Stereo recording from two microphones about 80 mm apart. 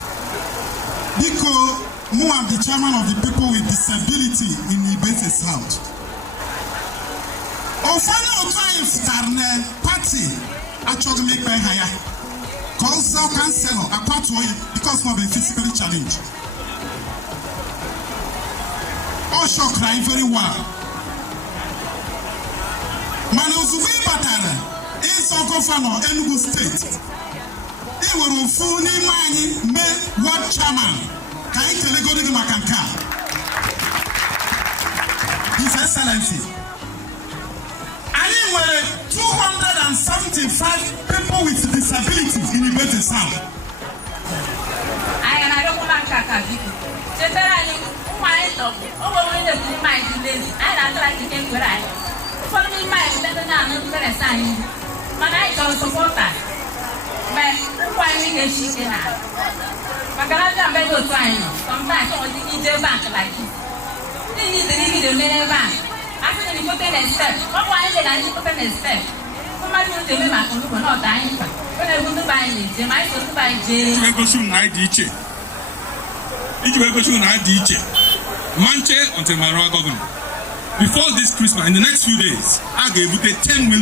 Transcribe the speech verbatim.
Biko, who am the chairman of the people with disability in Ibete South. Ofana Otaif Karne Party actually make by higher. Council councillor apart from because of being physically challenged. Osho cry very well. Manuzubi Batara is Okofano, Enugu State. They were fully money, men, what chairman. Can you tell go to the Makanka? His Excellency. I were two hundred seventy-five people with disabilities in Ibete South. I am a local Makanka. Generally, my love, over the mind lazy. I don't like to get where I am. Following my better than a sign. But I don't support that. But why we get she can have? But I can't be able to find sometimes I need a bank like this. They need to leave the main bank. After the important step, what why did I put a step? Somebody will tell me my people not dying. When I want to buy it, they might go to buy jail. You go soon, I D J. You go soon, I D J. Manche until my governor. Before this Christmas, in the next few days, I gave you ten million.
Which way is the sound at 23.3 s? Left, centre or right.
Left.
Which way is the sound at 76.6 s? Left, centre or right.
Left.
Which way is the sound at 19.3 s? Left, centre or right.
Left.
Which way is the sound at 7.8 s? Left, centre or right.
Left.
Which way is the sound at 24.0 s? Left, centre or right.
Left.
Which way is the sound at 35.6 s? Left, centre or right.
Left.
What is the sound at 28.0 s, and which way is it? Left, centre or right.
Speech, left.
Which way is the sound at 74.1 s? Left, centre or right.
Left.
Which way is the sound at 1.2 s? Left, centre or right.
Left.